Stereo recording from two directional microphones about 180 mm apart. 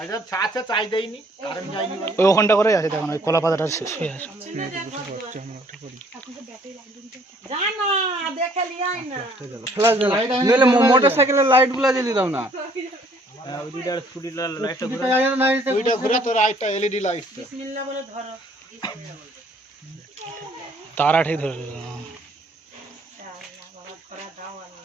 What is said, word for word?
ওই ওখানটা করে আছে দেখুন, ওই কলা পাতাটা শেষ হয়ে আছে। মোটর সাইকেলের লাইট গুলা জ্বালিয়ে দাও না, তারা ঠিক ধরে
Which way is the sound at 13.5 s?
20° left (ahead or behind).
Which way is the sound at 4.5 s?
40° right (ahead or behind).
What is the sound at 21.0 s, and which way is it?
A man's voice, 10° left (ahead or behind).